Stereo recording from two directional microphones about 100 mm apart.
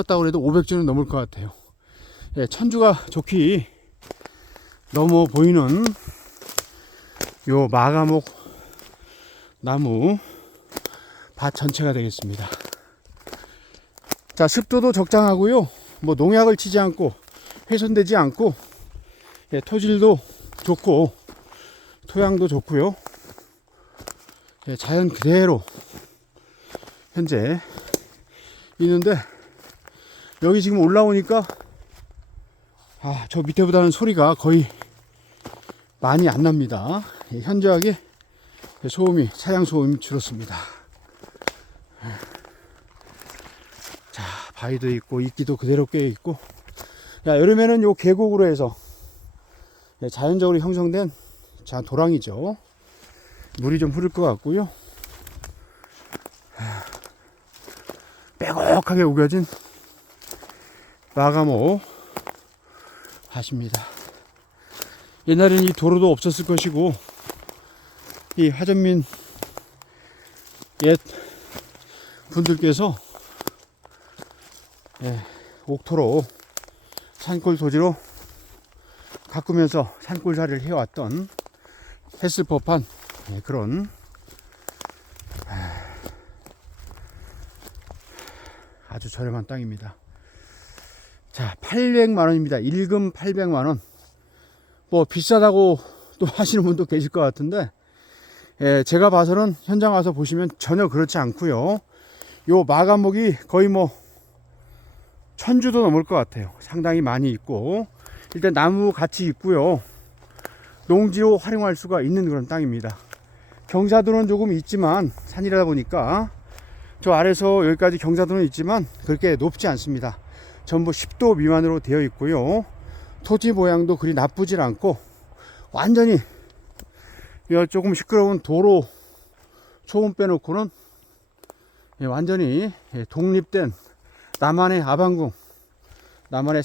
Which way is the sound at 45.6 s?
60° left (ahead or behind).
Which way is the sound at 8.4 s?
80° left.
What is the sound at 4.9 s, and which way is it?
Speech, 65° left (ahead or behind).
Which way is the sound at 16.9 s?
85° left.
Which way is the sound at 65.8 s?
75° left (ahead or behind).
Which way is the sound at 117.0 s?
15° left (ahead or behind).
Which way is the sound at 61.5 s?
65° left (ahead or behind).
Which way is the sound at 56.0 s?
25° left (ahead or behind).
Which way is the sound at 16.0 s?
45° left (ahead or behind).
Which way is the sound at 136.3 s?
40° left (ahead or behind).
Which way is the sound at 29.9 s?
55° left (ahead or behind).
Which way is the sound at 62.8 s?
25° left (ahead or behind).